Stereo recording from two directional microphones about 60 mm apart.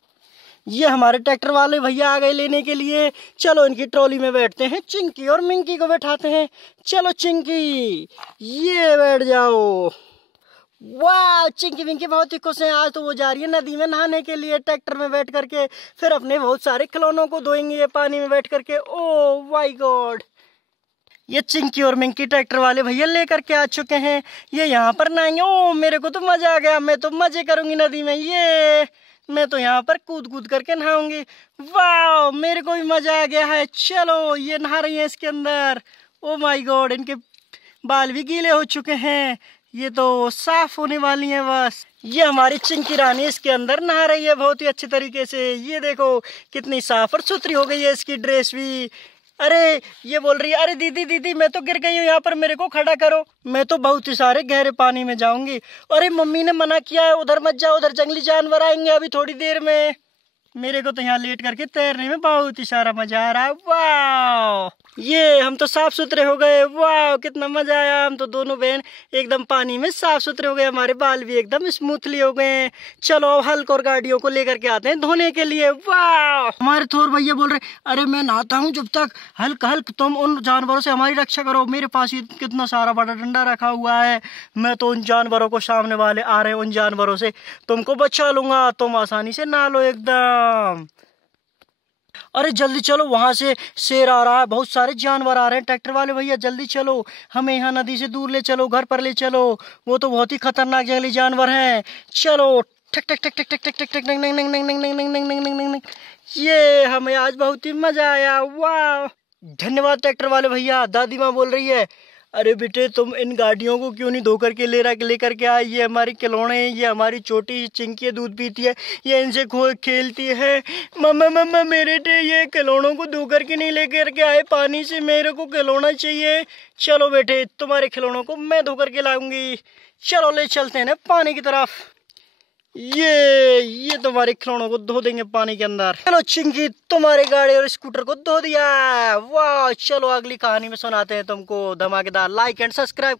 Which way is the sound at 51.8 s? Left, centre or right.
Centre.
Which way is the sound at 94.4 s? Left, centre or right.
Centre.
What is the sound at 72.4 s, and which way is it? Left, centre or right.
Speech, right.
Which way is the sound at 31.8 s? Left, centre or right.
Right.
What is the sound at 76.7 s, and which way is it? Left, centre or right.
A man's voice, left.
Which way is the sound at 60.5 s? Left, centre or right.
Centre.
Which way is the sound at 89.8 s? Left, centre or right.
Left.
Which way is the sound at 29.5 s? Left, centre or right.
Centre.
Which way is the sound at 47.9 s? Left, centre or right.
Right.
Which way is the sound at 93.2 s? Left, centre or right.
Left.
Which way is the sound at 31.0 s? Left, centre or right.
Centre.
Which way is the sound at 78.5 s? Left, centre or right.
Centre.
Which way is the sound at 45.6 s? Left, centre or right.
Right.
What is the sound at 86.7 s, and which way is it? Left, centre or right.
Speech, centre.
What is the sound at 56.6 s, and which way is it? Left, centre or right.
Speech, centre.